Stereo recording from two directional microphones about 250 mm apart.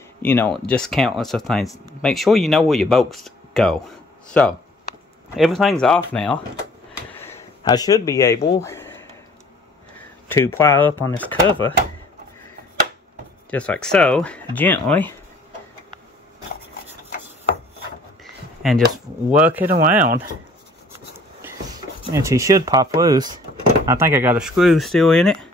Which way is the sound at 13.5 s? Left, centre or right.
Centre.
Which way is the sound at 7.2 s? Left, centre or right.
Centre.